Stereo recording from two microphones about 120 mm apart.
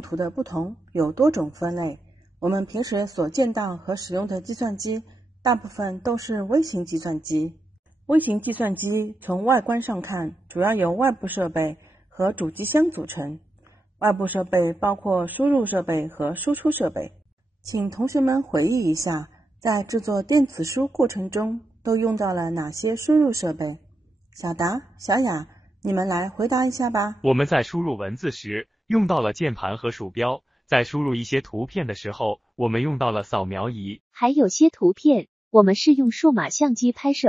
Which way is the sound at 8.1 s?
15° right (ahead or behind).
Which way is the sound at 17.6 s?
30° right (ahead or behind).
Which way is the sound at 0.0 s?
30° right (ahead or behind).